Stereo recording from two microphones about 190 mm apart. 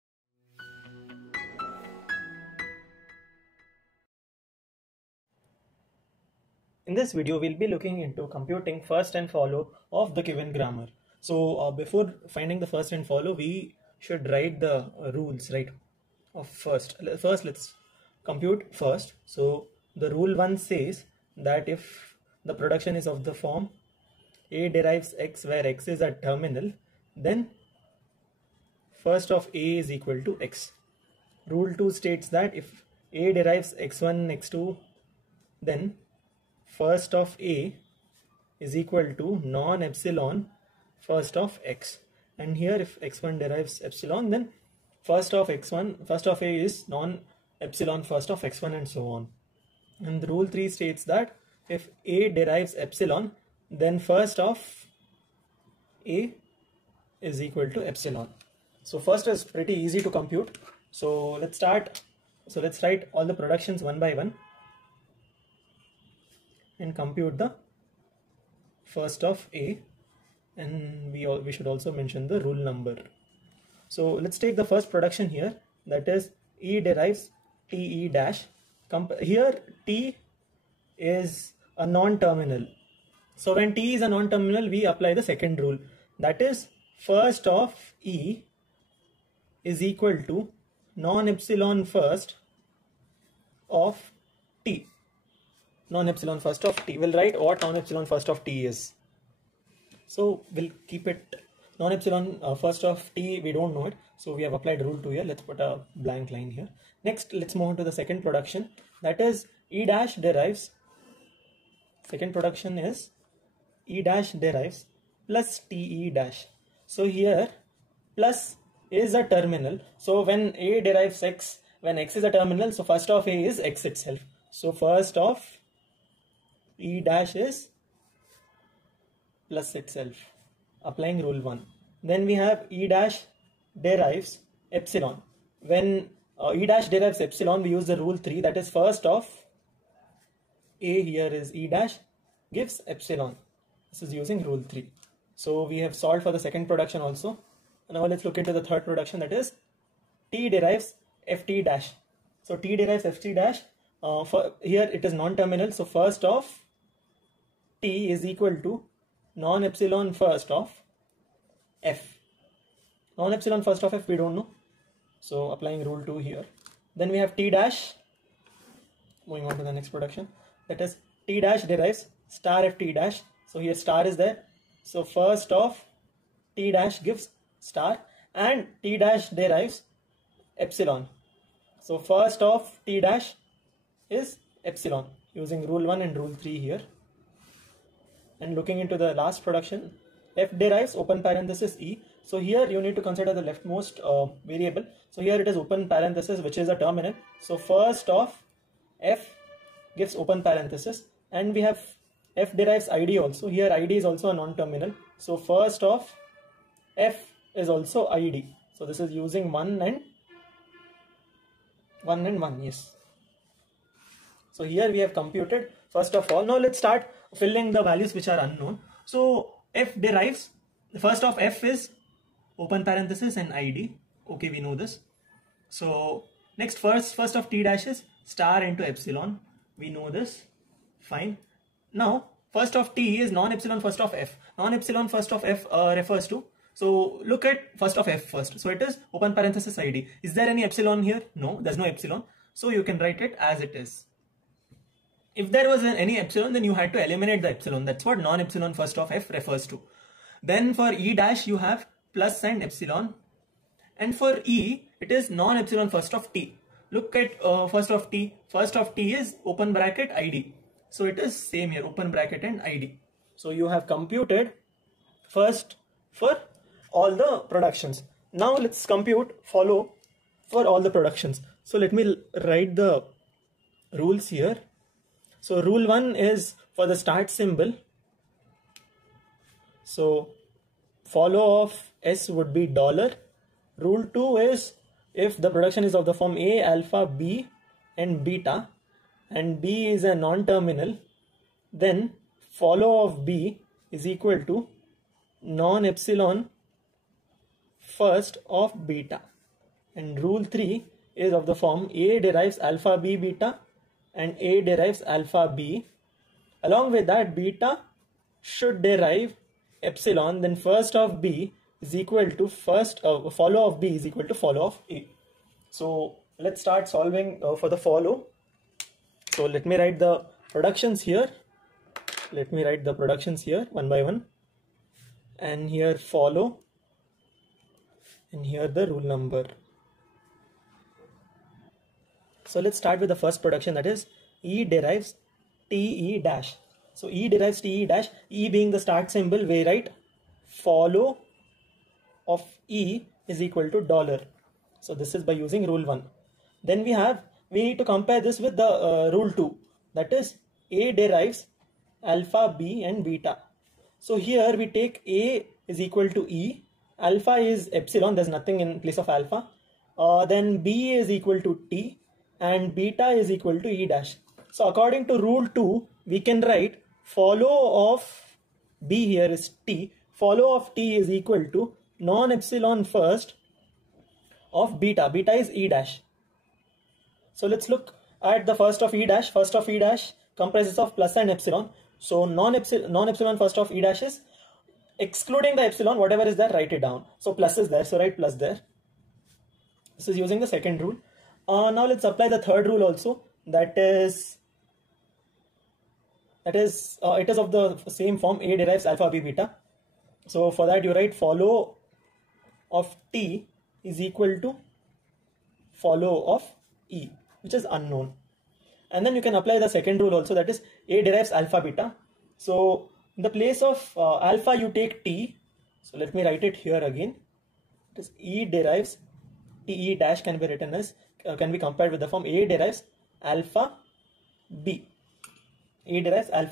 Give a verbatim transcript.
In this video, we'll be looking into computing first and follow of the given grammar. So uh, before finding the first and follow, we should write the uh, rules, right, of first. First, let's compute first. So the rule one says that if the production is of the form A derives X where X is a terminal, then first of A is equal to X. Rule two states that if A derives X one, X two, then first of A is equal to non-epsilon first of X. And here if X one derives epsilon, then first of X one, first of A is non-epsilon first of X one, and so on. And rule three states that if A derives epsilon, then first of A is equal to epsilon. So first is pretty easy to compute. So let's start. So let's write all the productions one by one and compute the first of A, and we, all, we should also mention the rule number. So let's take the first production here, that is E derives T E dash. Comp here T is a non-terminal. So when T is a non-terminal, we apply the second rule, that is first of E is equal to non-epsilon first of T. Non-epsilon first of T. We'll write what non-epsilon first of T is. So we'll keep it non-epsilon uh, first of T, we don't know it. So we have applied rule two here. Let's put a blank line here. Next, let's move on to the second production. That is E dash derives, second production is E dash derives plus T E dash. So here plus is a terminal. So when A derives X, when X is a terminal, so first of A is X itself. So first of E dash is plus itself, applying rule one. Then we have E dash derives epsilon. When uh, E dash derives epsilon, we use the rule three, that is first of A here is E dash gives epsilon. This is using rule three. So we have solved for the second production also. Now let's look into the third production, that is T derives F T dash. So T derives F T dash. Uh, for here it is non-terminal, so first of T is equal to non-epsilon first of F. Non-epsilon first of F we don't know, so applying rule two here. Then we have T dash, moving on to the next production, that is T dash derives star F T dash. So here star is there, so first of T dash gives star, and T dash derives epsilon. So first of T dash is epsilon, using rule one and rule three here. And looking into the last production, F derives open parenthesis E. So here you need to consider the leftmost uh, variable. So here it is open parenthesis, which is a terminal. So first of F gives open parenthesis, and we have F derives I D also. Here I D is also a non-terminal. So first of F is also I D. So this is using one and one and one, yes. So here we have computed first of all. Now let's start filling the values which are unknown. So f derives, first of f is open parenthesis and id. Okay, we know this. So next first first of t dash is star into epsilon. We know this. Fine. Now first of t is non-epsilon first of f. Non-epsilon first of f uh, refers to, so look at first of f first. So it is open parenthesis id. Is there any epsilon here? No, there's no epsilon. So you can write it as it is. If there was an, any epsilon, then you had to eliminate the epsilon. That's what non-epsilon first of f refers to. Then for e dash you have plus and epsilon. And for e, it is non-epsilon first of t. Look at uh, first of t. First of t is open bracket id. So it is same here, open bracket and id. So you have computed first for all the productions. Now let's compute follow for all the productions. So let me write the rules here. So rule one is for the start symbol. So follow of s would be dollar. Rule two is if the production is of the form a, alpha, b and beta, and b is a non-terminal, then follow of b is equal to non-epsilon first of beta. And rule three is of the form a derives alpha, b, beta, and a derives alpha, b. Along with that, beta should derive epsilon, then first of b is equal to first uh, follow of b is equal to follow of a. So let's start solving uh, for the follow. So let me write the productions here. Let me write the productions here one by one. And here follow. And here the rule number. So let's start with the first production, that is E derives T E dash. So E derives T E dash, E being the start symbol, we write follow of E is equal to dollar. So this is by using rule one. Then we have, we need to compare this with the uh, rule two, that is A derives alpha, B and beta. So here we take A is equal to E, alpha is epsilon, there's nothing in place of alpha, uh, then B is equal to T, and beta is equal to E dash. So according to rule two, we can write follow of B here is T, follow of T is equal to non-epsilon first of beta, beta is E dash. So let's look at the first of E dash, first of E dash comprises of plus and epsilon. So non-epsilon non-epsilon first of E dash is excluding the epsilon, whatever is there, write it down. So plus is there, so write plus there. This is using the second rule. Uh, now let's apply the third rule also, that is that is uh, it is of the same form, A derives alpha, B, beta. So for that you write follow of T is equal to follow of E, which is unknown. And then you can apply the second rule also, that is A derives alpha, beta. So in the place of uh, alpha you take T, so let me write it here again. It is E derives T E dash can be written as Uh, can be compared with the form A derives alpha, B. A derives alpha.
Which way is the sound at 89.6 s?
40° right (ahead or behind).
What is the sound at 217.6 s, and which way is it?
Speech, 45° right (ahead or behind).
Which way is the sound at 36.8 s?
45° right (ahead or behind).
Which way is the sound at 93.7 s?
45° right (ahead or behind).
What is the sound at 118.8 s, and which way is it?
Speech, 35° right (ahead or behind).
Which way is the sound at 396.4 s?
35° right (ahead or behind).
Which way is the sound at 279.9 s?
35° right (ahead or behind).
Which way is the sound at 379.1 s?
30° right (ahead or behind).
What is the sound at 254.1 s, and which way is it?
Speech, 60° right (ahead or behind).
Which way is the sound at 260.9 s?
60° right (ahead or behind).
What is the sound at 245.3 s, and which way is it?
Speech, 55° right (ahead or behind).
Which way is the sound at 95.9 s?
30° right (ahead or behind).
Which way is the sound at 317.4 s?
10° right (ahead or behind).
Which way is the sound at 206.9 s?
30° right (ahead or behind).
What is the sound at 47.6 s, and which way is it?
Speech, 35° right (ahead or behind).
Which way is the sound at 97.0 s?
25° left (ahead or behind).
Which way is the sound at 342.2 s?
30° right (ahead or behind).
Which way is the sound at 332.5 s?
30° right (ahead or behind).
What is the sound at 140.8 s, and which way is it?
Speech, 35° right (ahead or behind).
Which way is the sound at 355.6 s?
30° right (ahead or behind).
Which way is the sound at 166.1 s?
30° right (ahead or behind).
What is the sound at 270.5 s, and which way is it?
A man's voice, 30° right (ahead or behind).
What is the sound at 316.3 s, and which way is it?
Speech, 30° right (ahead or behind).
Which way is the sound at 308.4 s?
30° right (ahead or behind).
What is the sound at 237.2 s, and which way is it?
Speech, 60° right (ahead or behind).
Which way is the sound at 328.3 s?
35° right (ahead or behind).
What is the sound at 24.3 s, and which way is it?
Speech, 45° right (ahead or behind).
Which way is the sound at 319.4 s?
5° left (ahead or behind).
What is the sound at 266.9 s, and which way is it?
Speech, 15° right (ahead or behind).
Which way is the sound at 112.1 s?
35° right (ahead or behind).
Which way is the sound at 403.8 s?
35° right (ahead or behind).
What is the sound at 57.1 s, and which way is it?
Speech, 35° right (ahead or behind).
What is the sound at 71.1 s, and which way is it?
Speech, 40° right (ahead or behind).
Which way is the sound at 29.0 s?
45° right (ahead or behind).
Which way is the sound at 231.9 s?
55° right (ahead or behind).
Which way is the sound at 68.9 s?
45° right (ahead or behind).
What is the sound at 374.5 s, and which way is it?
Speech, 35° right (ahead or behind).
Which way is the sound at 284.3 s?
30° right (ahead or behind).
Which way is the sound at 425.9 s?
35° right (ahead or behind).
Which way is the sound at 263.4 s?
20° right (ahead or behind).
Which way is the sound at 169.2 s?
25° right (ahead or behind).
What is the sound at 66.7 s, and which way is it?
Speech, 45° right (ahead or behind).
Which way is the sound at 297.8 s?
35° right (ahead or behind).